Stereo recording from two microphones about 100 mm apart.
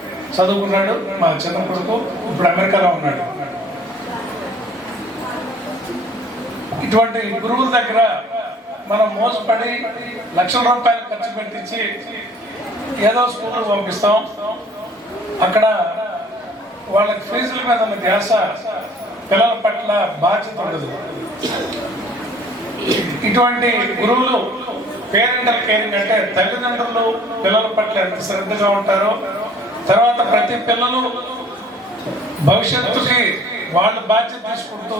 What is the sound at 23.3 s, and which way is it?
A man's voice, 30° right (ahead or behind).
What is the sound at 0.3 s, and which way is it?
A man's voice, 30° right (ahead or behind).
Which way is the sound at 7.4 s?
30° right (ahead or behind).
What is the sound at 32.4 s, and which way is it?
A man's voice, 30° right (ahead or behind).